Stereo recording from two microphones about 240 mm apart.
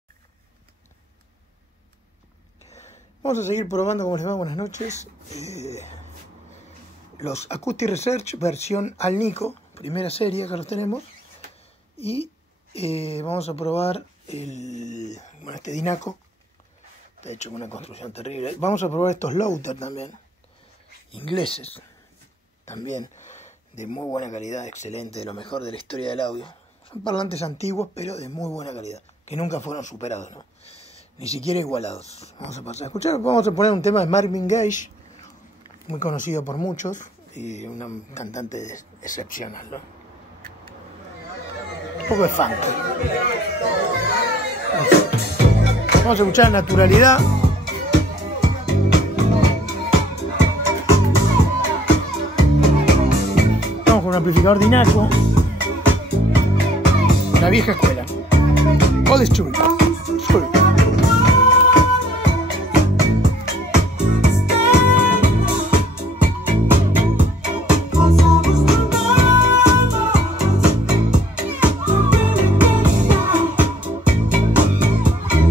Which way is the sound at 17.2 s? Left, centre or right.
Left.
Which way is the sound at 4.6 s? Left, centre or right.
Left.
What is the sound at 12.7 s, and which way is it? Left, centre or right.
Speech, left.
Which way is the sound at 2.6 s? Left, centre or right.
Left.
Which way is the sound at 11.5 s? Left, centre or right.
Left.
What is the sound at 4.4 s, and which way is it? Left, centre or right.
Speech, centre.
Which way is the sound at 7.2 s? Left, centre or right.
Left.